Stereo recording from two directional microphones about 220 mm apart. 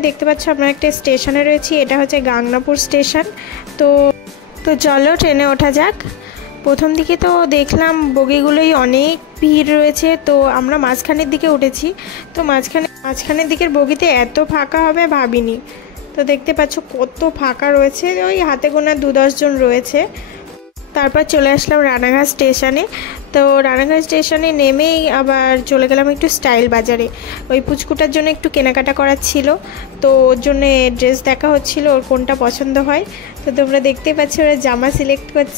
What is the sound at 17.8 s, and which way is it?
A woman's voice, 40° left (ahead or behind).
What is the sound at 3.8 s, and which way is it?
Speech, 40° left (ahead or behind).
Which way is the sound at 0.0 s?
40° left (ahead or behind).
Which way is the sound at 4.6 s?
45° left (ahead or behind).